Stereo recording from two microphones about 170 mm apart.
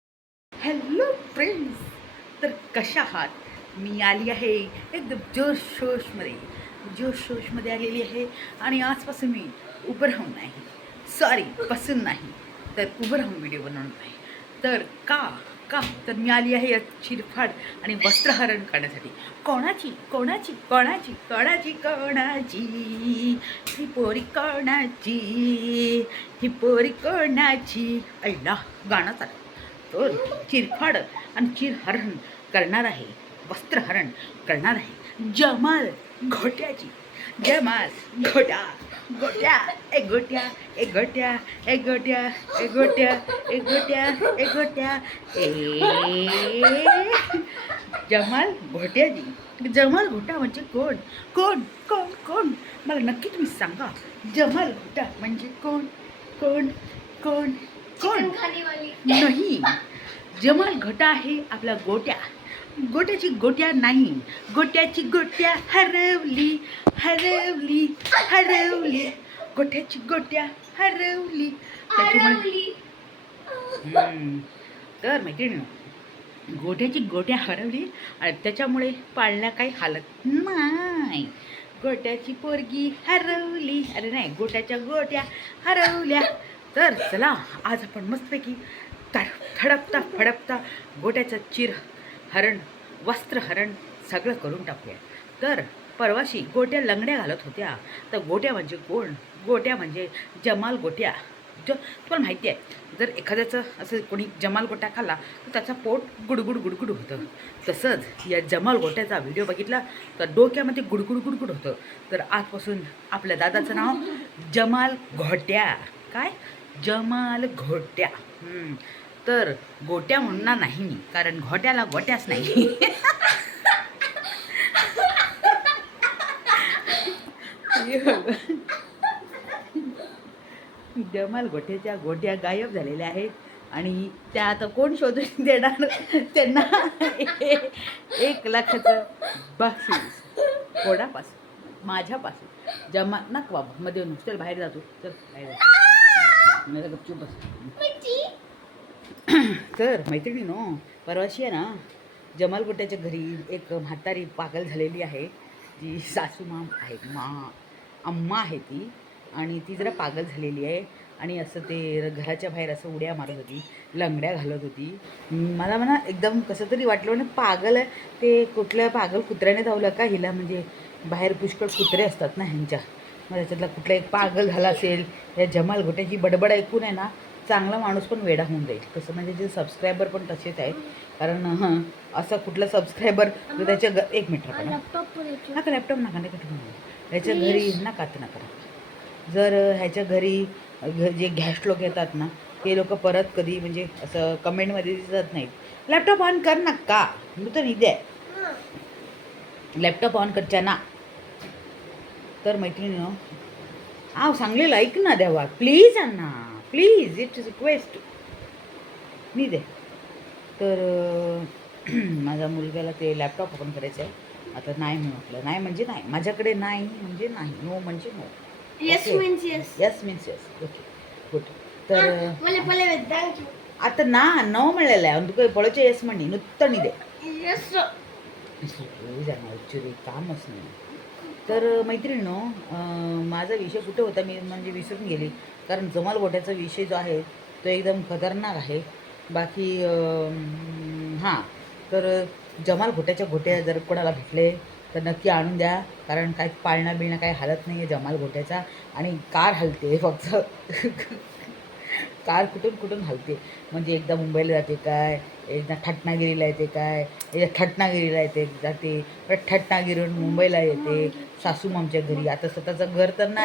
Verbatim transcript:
Hello friends, तर कशा आहात? मी आली आहे एकदम जोशोशमध्ये जोशोशमध्ये आलेली आहे आणि आजपासून मी उभं राहून नाही, सॉरी बसून नाही, तर उभं राहून व्हिडिओ बनवणार आहे. तर का का तर मी आली आहे चिरफाड आणि वस्त्रहरण करण्यासाठी. कोणाची कोणाची कोणाची कोणाची कोणाची ही पोरी कोणाची ही पोरी कोणाची अल्ला गाणं चालू. तर चिरफाड आणि चिरहरण करणार आहे, वस्त्रहरण करणार आहे जमाल घोट्याची. जमाल घोट्या गोट्या ए गोट्या ए गोट्या ए गोट्या ए गोट्या ए गोट्या ए गोट्या ए जमाल घोट्याची. जमाल घोटा म्हणजे कोण कोण कोण कोण मला नक्की तुम्ही सांगा. जमाल घोटा म्हणजे कोण कोण कोण कोण नाही. जमाल घोटा आहे आपला गोट्या. गोट्याची गोट्या नाही, गोट्याची गोट्या हरवली हरवली हरवली गोट्याची गोट्या हरवली. त्याच्यामुळे तर मैत्रिणी, गोट्याची गोट्या हरवली आणि त्याच्यामुळे पाळण्या काही हालत नाही. गोट्याची पोरगी हरवली, अरे नाही, गोट्याच्या गोट्या हरवल्या. तर चला आज आपण मस्तपैकी थडपता फडपता गोट्याचं चिर हरण वस्त्रहरण सगळं करून टाकूया. तर परवाशी गोट्या लंगड्या घालत होत्या. तर गोट्या म्हणजे कोण? गोट्या म्हणजे जमाल गोट्या. जो तुम्हाला माहिती आहे, जर एखाद्याचं असं कोणी जमाल गोट्या खाल्ला तर त्याचा पोट गुडगुड गुडगुड होतं. तसंच या जमाल गोट्याचा व्हिडिओ बघितला तर डोक्यामध्ये गुडगुड गुडगुड होतं. तर आजपासून आपल्या दादाचं नाव जमाल घोट्या. काय? जमाल घोट्या. तर गोट्या म्हणणार नाही मी, कारण घोट्याला गोट्याच नाही. जमाल गोट्याच्या गोट्या गायब झालेल्या आहेत आणि त्या आता कोण शोधून देणार त्यांना? एक लाखाचं बक्षीस कोणापासून? माझ्यापासून. जमा नक बाबा मध्ये नुसतं बाहेर जातो. चल बाहेर मला गपचूप बस. तर मैत्रिणीनो, परवाशी आहे ना जमाल गोट्याच्या घरी एक म्हातारी पागल झालेली आहे. जी सासू माम आहे, मा अम्मा आहे ती, आणि ती जरा पागल झालेली आहे आणि असं ते घराच्या बाहेर असं उड्या मारत होती, लंगड्या घालत होती. मला म्हणा एकदम कसं तरी वाटलं म्हणजे पागल आहे ते. कुठल्या पागल कुत्र्याने धावलं का हिला? म्हणजे बाहेर पुष्कळ कुत्रे असतात ना ह्यांच्या, मग त्याच्यातला कुठला एक पागल झाला असेल. या जमाल गोट्याची बडबड ऐकून आहे ना चांगला माणूस पण वेडा होऊन जाईल. कसं म्हणजे जे सबस्क्रायबर पण तसेच आहेत, कारण हां असा कुठला सबस्क्रायबर जो त्याच्या ग एक मिनिट नका नका लॅपटॉप नका नाही का ह्याच्या घरी नका तर नका. जर ह्याच्या घरी जे गॅस्ट लोक येतात ना ते लोक परत कधी म्हणजे असं कमेंटमध्ये दिसत नाहीत. लॅपटॉप ऑन कर ना का? मी तर निधी आहे, लॅपटॉप ऑन करच्या ना. तर मैत्रिणी आव सांगलेलं ऐक ना देवा, please Anna please, it's request मी दे. तर माझ्या मुलग्याला ते लॅपटॉप ओपन करायचं आहे. आता नाही म्हटलं, नाही म्हणजे नाही, माझ्याकडे नाही म्हणजे नाही, नो म्हणजे no, yes means yes, yes means yes. Okay good. तर आता ना नो मिळालेलं आहे तुका पळोचे येस म्हणणी नुत्तणी दे जाणार ॲक्च्युली कामच नाही. तर मैत्रिणीनो, माझा विषय कुठे होता मी म्हणजे विसरून गेली, कारण जमाल गोट्याचा विषय जो आहे तो एकदम खतरनाक आहे. बाकी हां, तर जमाल घोट्याच्या गोट्या जर कोणाला भेटले तर नक्की आणून द्या, कारण काय पाळणा बिळणा काही हालत नाही आहे जमाल घोट्याचा. आणि कार हलते फक्त कार कुठून कुठून हलते, म्हणजे एकदा मुंबईला जाते काय, एकदा ठटनागिरीला येते काय, एकदा ठटनागिरीला येते जाते, ठटनागिरीवरून मुंबईला येते सासू मामच्या घरी. आता स्वतःचं घर तर नाही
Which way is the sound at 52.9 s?
10° left (ahead or behind).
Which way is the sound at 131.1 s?
5° left (ahead or behind).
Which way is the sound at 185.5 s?
10° left (ahead or behind).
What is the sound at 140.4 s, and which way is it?
Wail, 40° left (ahead or behind).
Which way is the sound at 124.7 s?
60° left (ahead or behind).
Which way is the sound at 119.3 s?
20° left (ahead or behind).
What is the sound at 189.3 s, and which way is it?
Speech, 10° left (ahead or behind).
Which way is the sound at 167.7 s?
15° left (ahead or behind).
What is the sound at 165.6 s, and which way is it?
Speech, 15° left (ahead or behind).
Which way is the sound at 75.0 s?
15° left (ahead or behind).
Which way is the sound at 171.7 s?
10° right (ahead or behind).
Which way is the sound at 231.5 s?
20° left (ahead or behind).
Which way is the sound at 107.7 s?
15° left (ahead or behind).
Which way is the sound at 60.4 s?
20° left (ahead or behind).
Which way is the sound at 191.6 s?
10° left (ahead or behind).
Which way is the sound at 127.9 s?
5° left (ahead or behind).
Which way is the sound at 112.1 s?
15° left (ahead or behind).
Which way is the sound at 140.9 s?
10° left (ahead or behind).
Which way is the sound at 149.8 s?
15° left (ahead or behind).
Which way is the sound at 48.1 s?
20° left (ahead or behind).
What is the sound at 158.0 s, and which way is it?
Speech, 15° left (ahead or behind).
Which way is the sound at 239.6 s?
20° left (ahead or behind).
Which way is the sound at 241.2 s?
25° left (ahead or behind).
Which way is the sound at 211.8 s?
10° left (ahead or behind).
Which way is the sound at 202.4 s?
10° left (ahead or behind).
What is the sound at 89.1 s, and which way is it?
A woman's voice, 15° left (ahead or behind).